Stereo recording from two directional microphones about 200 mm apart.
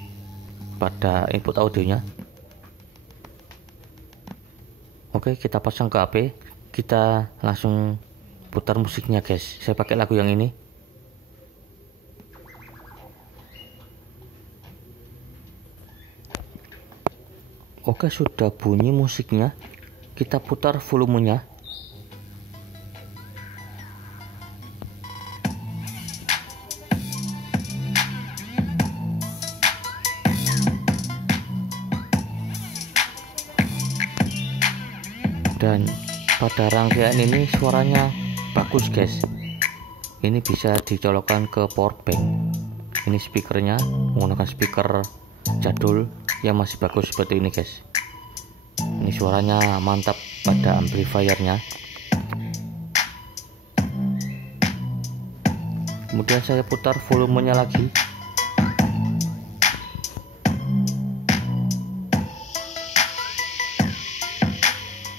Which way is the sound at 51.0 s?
45° right (ahead or behind).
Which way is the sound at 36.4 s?
50° right (ahead or behind).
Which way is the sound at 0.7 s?
50° right (ahead or behind).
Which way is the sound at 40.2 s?
50° right (ahead or behind).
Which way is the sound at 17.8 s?
55° right (ahead or behind).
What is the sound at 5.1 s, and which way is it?
Speech, 50° right (ahead or behind).